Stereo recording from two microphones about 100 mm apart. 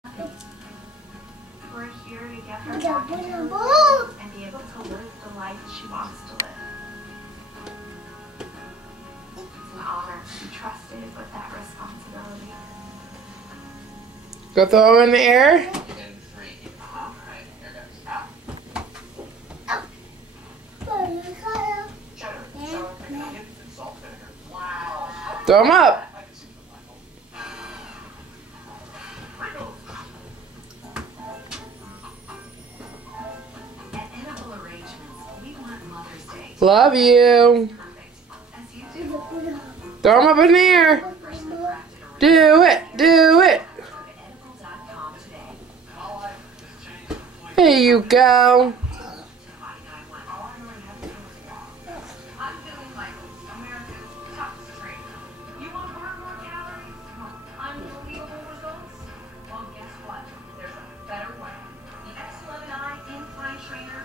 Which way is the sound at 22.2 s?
10° right (ahead or behind).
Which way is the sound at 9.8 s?
10° right (ahead or behind).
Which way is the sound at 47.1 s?
Centre (ahead or behind).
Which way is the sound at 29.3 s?
10° right (ahead or behind).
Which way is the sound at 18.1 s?
15° right (ahead or behind).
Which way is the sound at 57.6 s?
10° right (ahead or behind).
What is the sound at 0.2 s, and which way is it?
Music, 10° right (ahead or behind).